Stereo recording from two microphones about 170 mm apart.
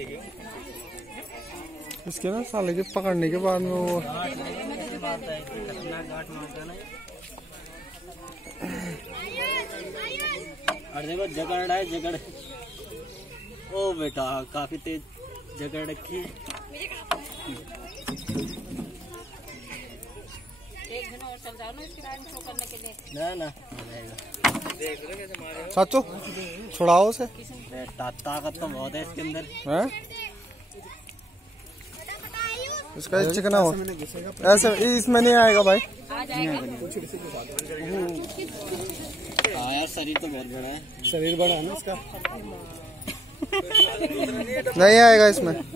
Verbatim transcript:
इसके ना साले के पकड़ने के बाद में वो और देखो जगड़ रहा है जगड़। ओ बेटा काफी तेज जगड़ रखी है। एक घंटा और चल जाओ ना इसके बाद शो करने के लिए। ना ना देख रहे कैसे मारे हो चाचू, छुड़ाओ उसे। ताकत तो बहुत है इसके अंदर हैं। इसका चिकना हो ऐसे इसमें नहीं आएगा भाई। हाँ यार शरीर तो बहुत बड़ा है। शरीर बड़ा है ना इसका। नहीं आएगा इसमें।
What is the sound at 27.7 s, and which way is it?
Speech, 15° left (ahead or behind).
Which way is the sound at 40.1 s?
20° left (ahead or behind).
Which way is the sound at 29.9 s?
90° left.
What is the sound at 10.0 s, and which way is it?
Chop, 70° left (ahead or behind).